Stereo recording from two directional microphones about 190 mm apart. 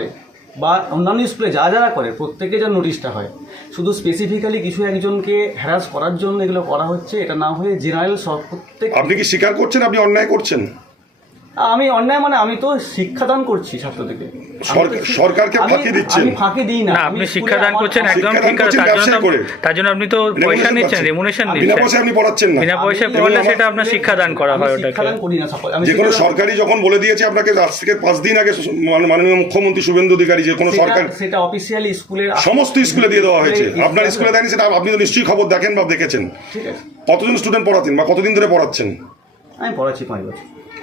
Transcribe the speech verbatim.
বা অন্যান্য স্কুলে যা যারা করে প্রত্যেকে যেন নোটিশটা হয়। শুধু স্পেসিফিক্যালি কিছু একজনকে হ্যারাস করার জন্য এগুলো করা হচ্ছে, এটা না হয়ে জেনারেল সব প্রত্যেক। আপনি কি স্বীকার করছেন আপনি অন্যায় করছেন? আমি অন্যায় মানে আমি তো শিক্ষাদান করছি ছাত্রদেরকে, সরকারকে ফাঁকি দিচ্ছেন। আমি ফাঁকি দিই না, আপনি শিক্ষাদান করছেন একদম ঠিক আছে, তার জন্য আপনি তো পয়সা নিচ্ছেন, রেমুনেশন নিচ্ছেন, বিনা পয়সায় আপনি পড়াচ্ছেন না। বিনা পয়সায় পড়ালে সেটা আপনার শিক্ষাদান করা হয়, ওটাকে শিক্ষাদান করি না। যে কোনো সরকারি যখন বলে দিয়েছে আপনাকে আজ থেকে পাঁচ দিন আগে মাননীয় মুখ্যমন্ত্রী শুভেন্দু অধিকারী যে কোনো সরকার সেটা অফিশিয়ালি স্কুলের সমস্ত স্কুলে দিয়ে দেওয়া হয়েছে, আপনার স্কুলে দেয়নি, সেটা আপনি তো নিশ্চয়ই খবর দেখেন বা দেখেছেন। ঠিক আছে, কতজন স্টুডেন্ট পড়াতেন বা কতদিন ধরে পড়াচ্ছেন? আমি পড়াচ্ছি পাঁচ বছর।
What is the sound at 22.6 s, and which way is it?
A man's voice, 5° right (ahead or behind).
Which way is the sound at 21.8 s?
60° right (ahead or behind).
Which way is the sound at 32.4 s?
65° right (ahead or behind).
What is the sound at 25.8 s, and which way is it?
A man's voice, 65° right (ahead or behind).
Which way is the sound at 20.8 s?
5° right (ahead or behind).